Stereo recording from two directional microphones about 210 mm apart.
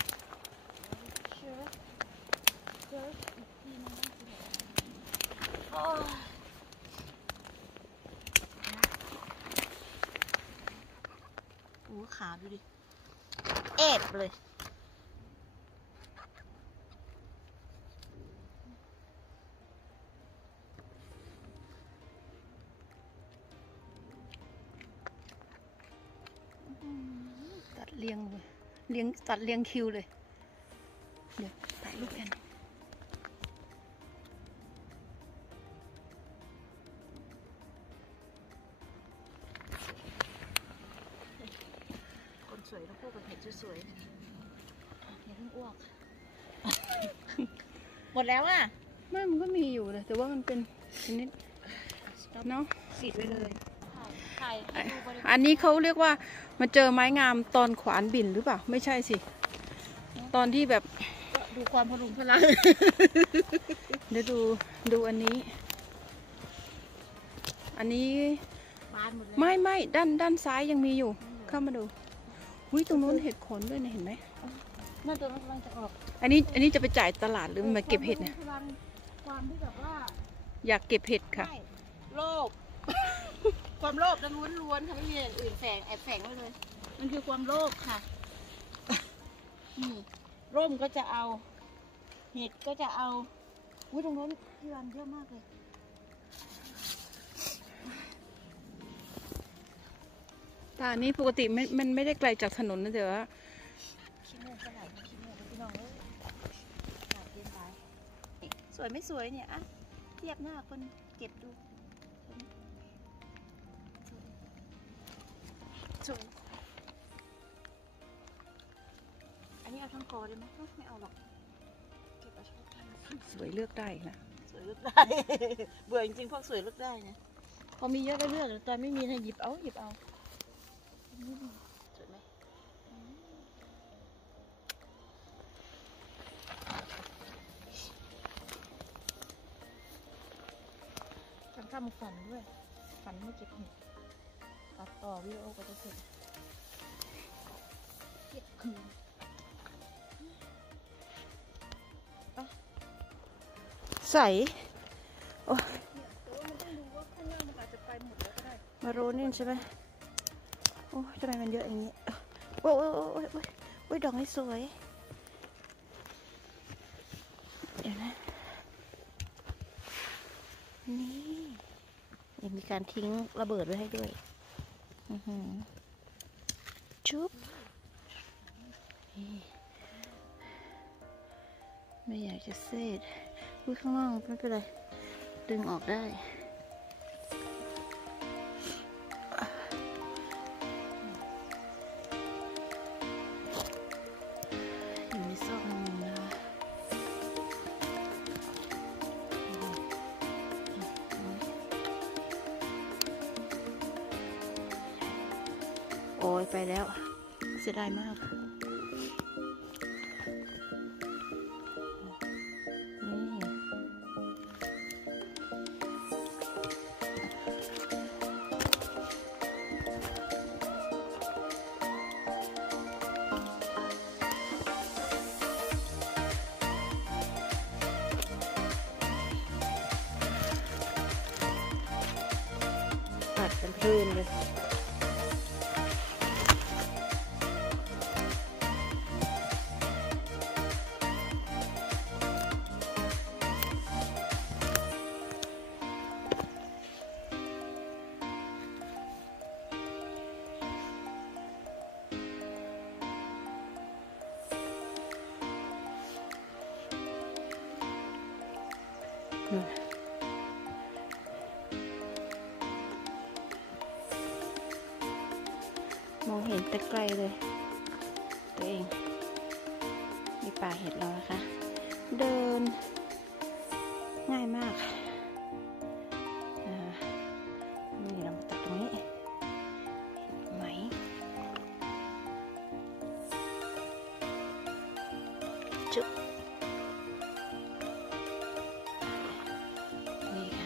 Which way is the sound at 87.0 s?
30° right (ahead or behind).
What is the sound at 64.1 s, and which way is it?
A woman's voice, 5° left (ahead or behind).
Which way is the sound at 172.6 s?
5° right (ahead or behind).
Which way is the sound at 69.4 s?
Centre (ahead or behind).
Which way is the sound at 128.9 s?
10° right (ahead or behind).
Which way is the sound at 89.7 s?
15° right (ahead or behind).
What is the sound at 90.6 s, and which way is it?
Speech, 20° right (ahead or behind).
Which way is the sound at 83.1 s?
5° right (ahead or behind).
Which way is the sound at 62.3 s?
60° right (ahead or behind).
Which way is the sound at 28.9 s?
Centre (ahead or behind).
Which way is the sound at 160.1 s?
15° left (ahead or behind).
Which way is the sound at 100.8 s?
5° left (ahead or behind).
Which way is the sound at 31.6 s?
5° right (ahead or behind).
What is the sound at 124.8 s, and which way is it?
Speech, 10° right (ahead or behind).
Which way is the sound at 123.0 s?
Centre (ahead or behind).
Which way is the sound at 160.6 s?
10° right (ahead or behind).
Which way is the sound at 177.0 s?
5° left (ahead or behind).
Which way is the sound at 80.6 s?
Centre (ahead or behind).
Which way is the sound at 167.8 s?
10° right (ahead or behind).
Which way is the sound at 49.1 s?
5° left (ahead or behind).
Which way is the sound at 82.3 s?
10° right (ahead or behind).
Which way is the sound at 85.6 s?
45° right (ahead or behind).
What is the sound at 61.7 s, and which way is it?
Speech, 45° right (ahead or behind).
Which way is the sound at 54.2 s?
Centre (ahead or behind).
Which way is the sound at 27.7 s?
Centre (ahead or behind).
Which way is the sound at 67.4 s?
5° right (ahead or behind).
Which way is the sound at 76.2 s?
Centre (ahead or behind).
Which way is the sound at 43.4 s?
15° right (ahead or behind).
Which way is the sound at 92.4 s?
25° right (ahead or behind).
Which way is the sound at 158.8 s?
5° right (ahead or behind).